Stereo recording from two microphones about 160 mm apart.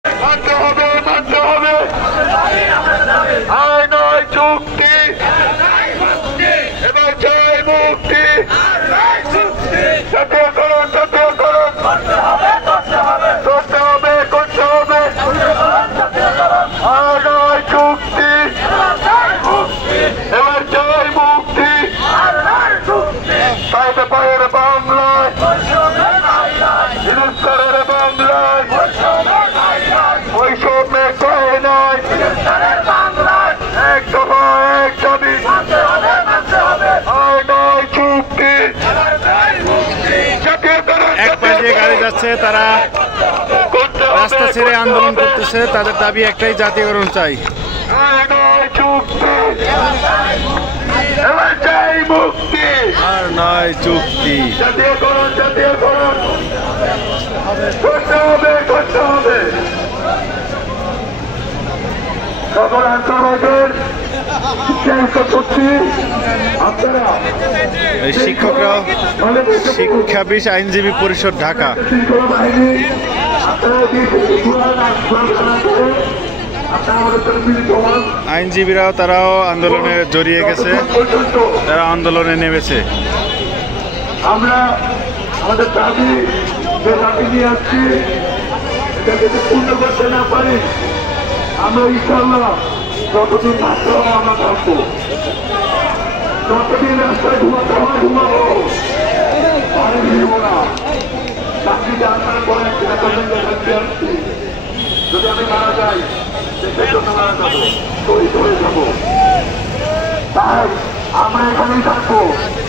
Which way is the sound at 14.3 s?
20° right (ahead or behind).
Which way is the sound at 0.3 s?
90° right.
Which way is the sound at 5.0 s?
60° right (ahead or behind).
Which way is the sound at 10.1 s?
60° right (ahead or behind).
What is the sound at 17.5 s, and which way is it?
Radio, 15° right (ahead or behind).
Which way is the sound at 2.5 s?
35° right (ahead or behind).